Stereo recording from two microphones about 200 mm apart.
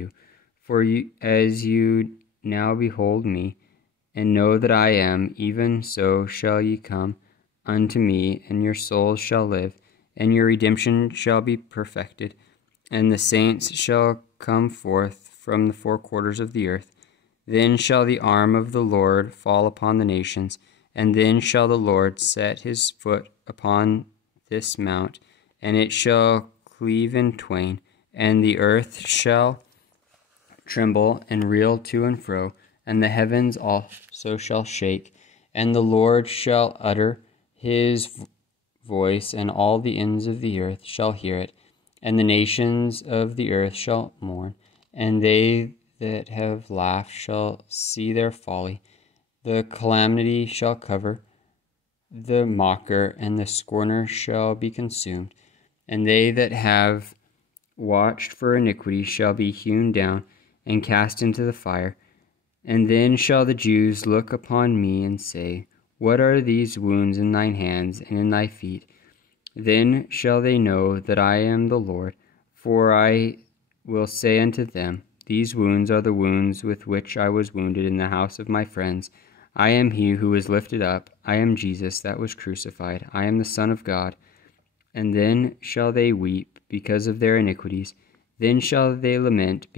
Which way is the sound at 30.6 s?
50° left (ahead or behind).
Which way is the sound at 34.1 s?
35° left (ahead or behind).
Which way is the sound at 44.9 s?
30° left (ahead or behind).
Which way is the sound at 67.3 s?
50° left (ahead or behind).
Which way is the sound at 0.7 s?
50° left (ahead or behind).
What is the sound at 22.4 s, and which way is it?
Speech, 60° left (ahead or behind).